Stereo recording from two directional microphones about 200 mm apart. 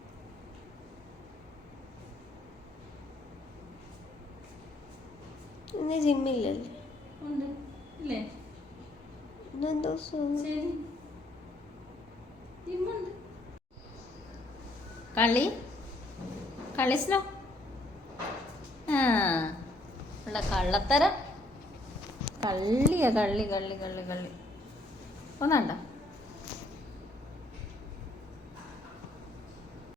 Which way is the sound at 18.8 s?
10° left (ahead or behind).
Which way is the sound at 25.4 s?
15° left (ahead or behind).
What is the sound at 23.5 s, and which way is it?
A woman's voice, 20° left (ahead or behind).